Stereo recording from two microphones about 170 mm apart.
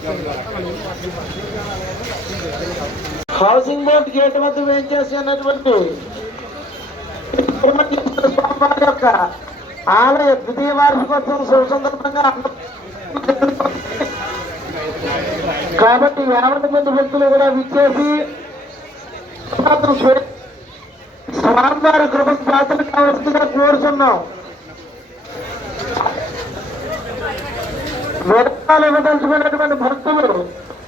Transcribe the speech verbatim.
Housing board gate వద్ద వేయించేసి ఉన్నటువంటి స్వామివారి యొక్క ఆలయ ద్వితీయ వార్షికోత్సవం శుభ సందర్భంగా కాబట్టి యాభై మంది భక్తులు కూడా విచ్చేసి స్వామివారి కృపకు పాత్రలు కావాల్సిందిగా కోరుతున్నాం. విరాళాలు ఇవ్వదలుచుకున్నటువంటి భక్తులు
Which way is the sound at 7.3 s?
50° left (ahead or behind).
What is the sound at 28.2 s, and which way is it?
A man's voice, 5° left (ahead or behind).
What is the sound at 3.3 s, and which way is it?
A man's voice, 35° left (ahead or behind).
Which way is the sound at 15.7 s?
20° right (ahead or behind).